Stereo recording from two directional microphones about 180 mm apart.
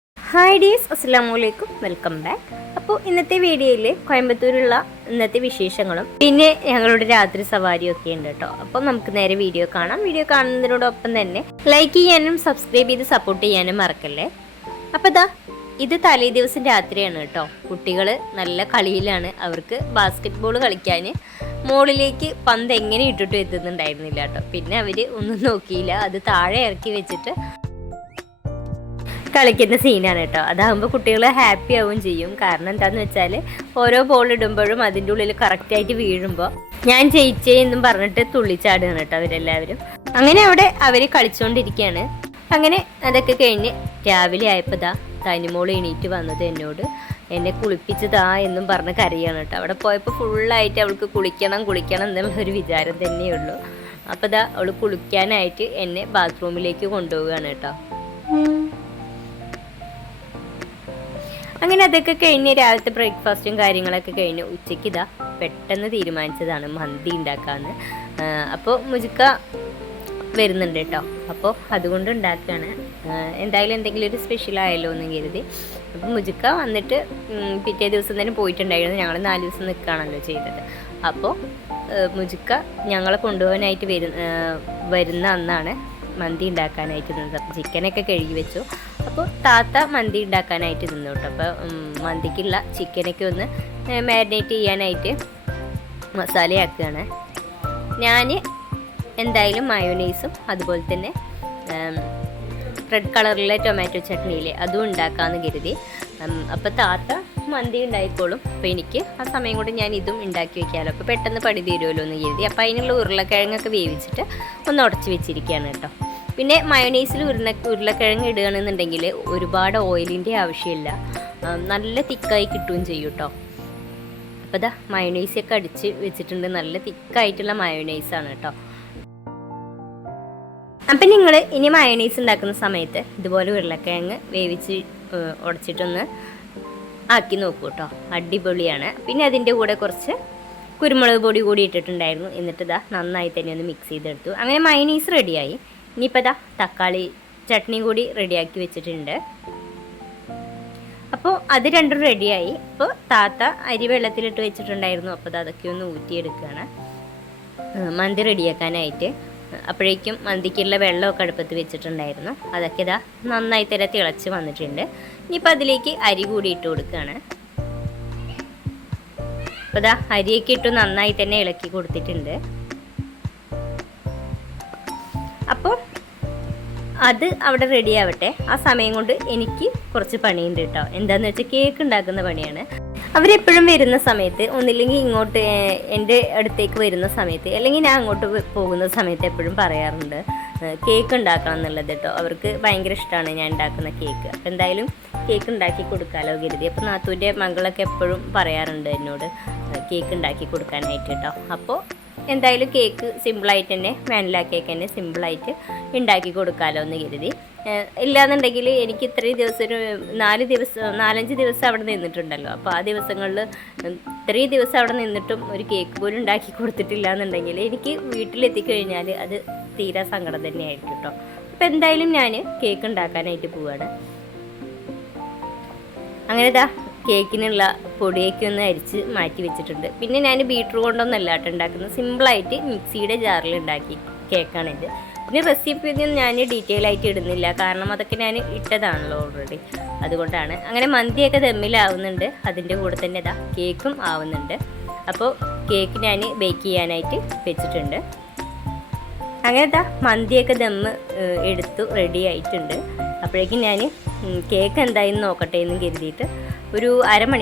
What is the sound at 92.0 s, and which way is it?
A woman's voice, 10° left (ahead or behind).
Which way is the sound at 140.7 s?
10° left (ahead or behind).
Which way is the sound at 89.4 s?
10° left (ahead or behind).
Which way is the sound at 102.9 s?
5° left (ahead or behind).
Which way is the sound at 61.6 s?
10° left (ahead or behind).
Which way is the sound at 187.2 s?
15° left (ahead or behind).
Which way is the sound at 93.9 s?
5° left (ahead or behind).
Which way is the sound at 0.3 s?
15° left (ahead or behind).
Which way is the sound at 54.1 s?
5° left (ahead or behind).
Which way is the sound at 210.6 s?
5° left (ahead or behind).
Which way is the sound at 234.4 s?
10° left (ahead or behind).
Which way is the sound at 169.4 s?
5° left (ahead or behind).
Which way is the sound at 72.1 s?
20° left (ahead or behind).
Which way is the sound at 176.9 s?
10° left (ahead or behind).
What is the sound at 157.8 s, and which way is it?
A woman's voice, 5° left (ahead or behind).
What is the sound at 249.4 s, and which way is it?
A woman's voice, 15° left (ahead or behind).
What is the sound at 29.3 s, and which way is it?
A woman's voice, 10° left (ahead or behind).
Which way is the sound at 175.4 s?
10° left (ahead or behind).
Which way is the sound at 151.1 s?
10° left (ahead or behind).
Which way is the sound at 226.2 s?
10° left (ahead or behind).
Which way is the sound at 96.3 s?
10° left (ahead or behind).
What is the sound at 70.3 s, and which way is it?
A woman's voice, 5° left (ahead or behind).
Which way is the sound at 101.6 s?
Centre (ahead or behind).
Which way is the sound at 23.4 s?
10° left (ahead or behind).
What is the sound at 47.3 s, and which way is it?
Speech, 5° left (ahead or behind).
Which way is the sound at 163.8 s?
5° left (ahead or behind).